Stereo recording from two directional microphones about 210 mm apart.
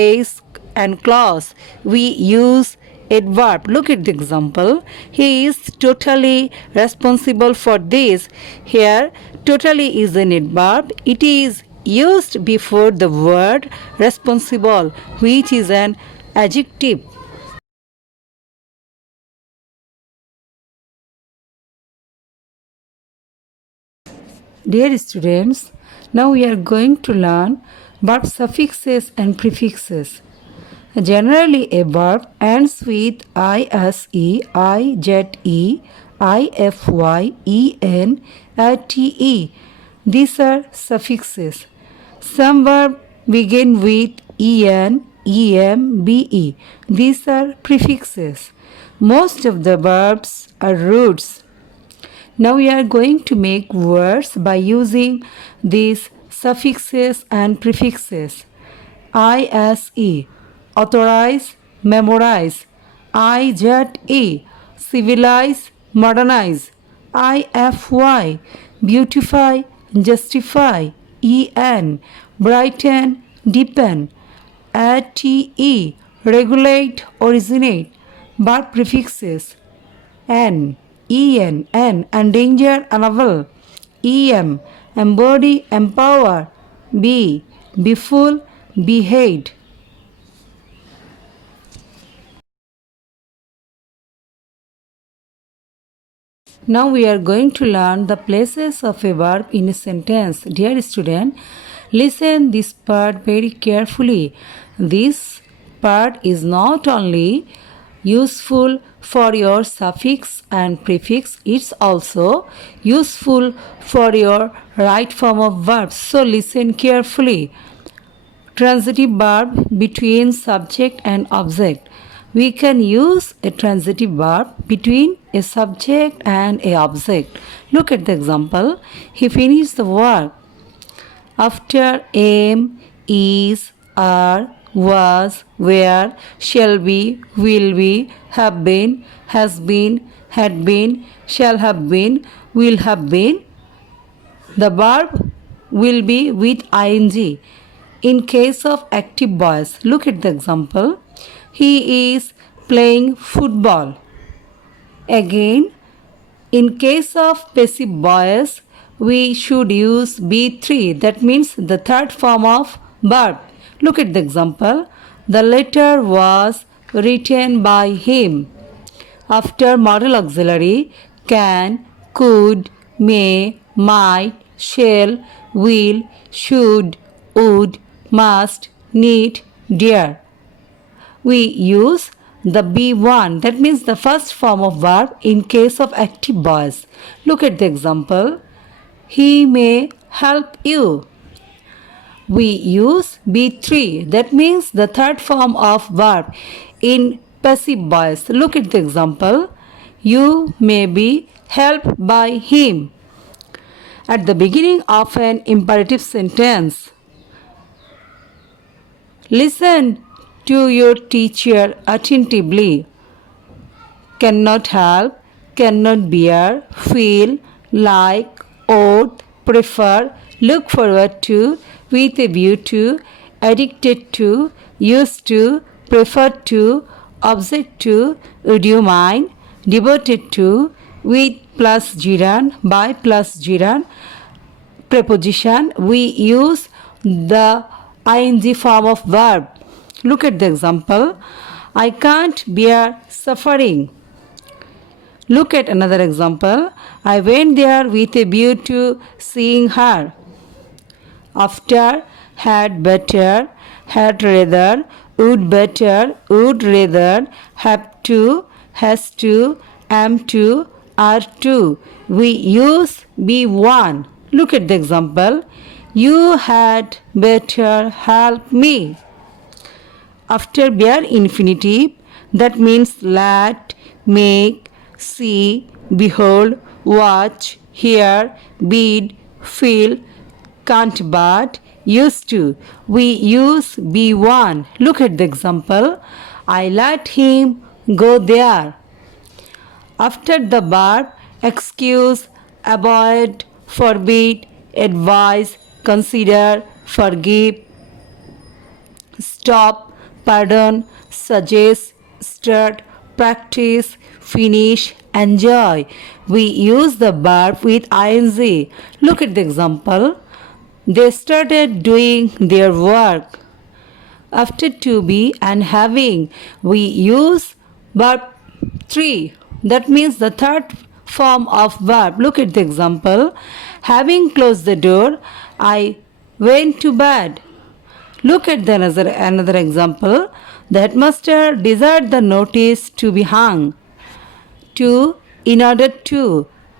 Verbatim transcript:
days and clause, we use adverb. Look at the example. He is totally responsible for this. Here, totally is an adverb. It is used before the word responsible, which is an adjective. Dear students, now we are going to learn verb suffixes and prefixes. Generally, a verb ends with ise, ize, ify, en, te. These are suffixes. Some verbs begin with en, em, be. These are prefixes. Most of the verbs are roots. Now we are going to make words by using these suffixes and prefixes. Ise, authorize, memorize. Ize, civilize, modernize. Ify, beautify, justify. En, brighten, deepen. Te, regulate, originate. Verb prefixes. N, en, en, endanger, ennoble. Em, embody, empower. Be, befool, behead. Now we are going to learn the places of a verb in a sentence. Dear student, listen this part very carefully. This part is not only useful for your suffix and prefix, it's also useful for your right form of verbs. So listen carefully. Transitive verb between subject and object. We can use a transitive verb between a subject and a object. Look at the example. He finished the work. After am, is, are, was, were, shall be, will be, have been, has been, had been, shall have been, will have been, the verb will be with ing. In case of active voice, look at the example. He is playing football. Again, in case of passive voice, we should use be three. That means the third form of verb. Look at the example. The letter was written by him. After modal auxiliary, can, could, may, might, shall, will, should, would, must, need, dare. we use the be one, that means the first form of verb in case of active voice. Look at the example. He may help you. We use be three, that means the third form of verb in passive voice. Look at the example. You may be helped by him. At the beginning of an imperative sentence, listen to your teacher attentively. Cannot help, cannot bear, feel, like, ought, prefer, look forward to, with a view to, addicted to, used to, preferred to, object to, would you mind, devoted to, with plus gerund, by plus gerund, preposition. We use the ing form of verb. Look at the example. I can't bear suffering. Look at another example. I went there with a view to seeing her. After, had better, had rather, would better, would rather, have to, has to, am to, are to. We use be one. Look at the example. You had better help me. After bare infinitive, that means let, make, see, behold, watch, hear, bid, feel, can't but, used to. We use be one. Look at the example. I let him go there. After the verb excuse, avoid, forbid, advise, consider, forgive, stop, pardon, suggest, start, practice, finish, enjoy, we use the verb with ing. Look at the example. They started doing their work. After to be and having, we use verb three. That means the third form of verb. Look at the example. Having closed the door, I went to bed. Look at the another, another example. The headmaster desired the notice to be hung. To, in order to.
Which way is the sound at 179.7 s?
40° right (ahead or behind).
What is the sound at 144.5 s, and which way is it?
A woman's voice, 40° right (ahead or behind).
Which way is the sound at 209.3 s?
40° right (ahead or behind).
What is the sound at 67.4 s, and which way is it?
A woman's voice, 45° right (ahead or behind).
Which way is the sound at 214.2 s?
40° right (ahead or behind).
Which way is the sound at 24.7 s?
35° right (ahead or behind).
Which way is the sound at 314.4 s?
45° right (ahead or behind).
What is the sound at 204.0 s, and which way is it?
Speech, 50° right (ahead or behind).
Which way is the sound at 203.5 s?
50° right (ahead or behind).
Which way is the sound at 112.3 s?
40° right (ahead or behind).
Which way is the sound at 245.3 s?
45° right (ahead or behind).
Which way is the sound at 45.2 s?
45° right (ahead or behind).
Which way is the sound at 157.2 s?
40° right (ahead or behind).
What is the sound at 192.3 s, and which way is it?
A woman's voice, 40° right (ahead or behind).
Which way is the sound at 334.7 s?
40° right (ahead or behind).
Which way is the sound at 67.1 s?
45° right (ahead or behind).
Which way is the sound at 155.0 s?
40° right (ahead or behind).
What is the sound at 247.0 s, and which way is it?
Speech, 45° right (ahead or behind).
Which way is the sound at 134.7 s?
40° right (ahead or behind).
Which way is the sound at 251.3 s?
40° right (ahead or behind).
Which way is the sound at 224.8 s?
40° right (ahead or behind).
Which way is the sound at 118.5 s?
40° right (ahead or behind).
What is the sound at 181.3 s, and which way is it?
A woman's voice, 40° right (ahead or behind).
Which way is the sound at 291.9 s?
45° right (ahead or behind).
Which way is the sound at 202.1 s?
40° right (ahead or behind).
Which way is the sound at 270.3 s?
50° right (ahead or behind).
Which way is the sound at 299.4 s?
50° right (ahead or behind).